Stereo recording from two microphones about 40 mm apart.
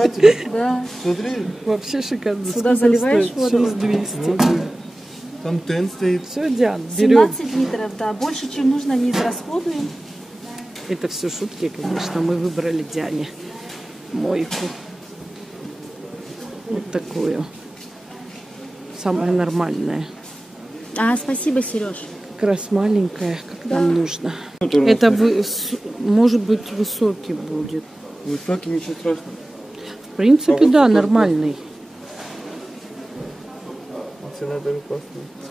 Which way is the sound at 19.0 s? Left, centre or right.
Centre.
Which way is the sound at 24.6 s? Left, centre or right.
Centre.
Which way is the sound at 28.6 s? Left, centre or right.
Centre.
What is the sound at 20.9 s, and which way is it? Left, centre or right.
A woman's voice, left.